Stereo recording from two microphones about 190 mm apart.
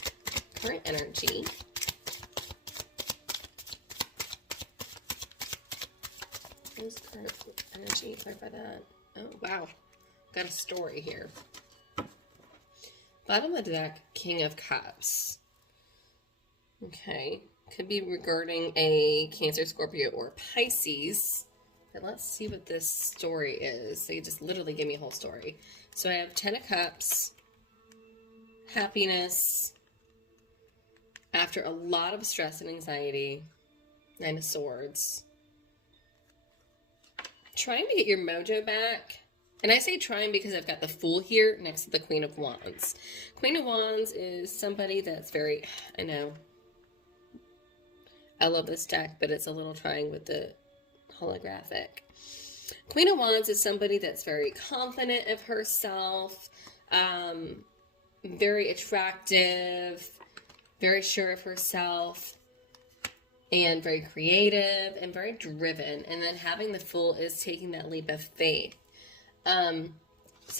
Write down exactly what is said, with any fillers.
her energy. What is current energy? Clarify that. Oh, wow. Got a story here. Bottom of the deck, King of Cups. Okay. Could be regarding a Cancer, Scorpio, or Pisces. But let's see what this story is. They just literally give me a whole story. So I have Ten of Cups, happiness, after a lot of stress and anxiety, Nine of Swords. Trying to get your mojo back. And I say trying because I've got the Fool here next to the Queen of Wands. Queen of Wands is somebody that's very, I know, I love this deck, but it's a little trying with the holographic. Queen of Wands is somebody that's very confident of herself, um, very attractive, very sure of herself, and very creative and very driven. And then having the Fool is taking that leap of faith. Um,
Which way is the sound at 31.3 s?
55° left (ahead or behind).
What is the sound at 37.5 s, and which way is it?
Speech, 55° left (ahead or behind).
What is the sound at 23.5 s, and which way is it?
Speech, 60° left (ahead or behind).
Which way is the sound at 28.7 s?
50° left (ahead or behind).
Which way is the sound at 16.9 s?
50° left (ahead or behind).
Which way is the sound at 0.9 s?
20° left (ahead or behind).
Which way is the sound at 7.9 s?
50° left (ahead or behind).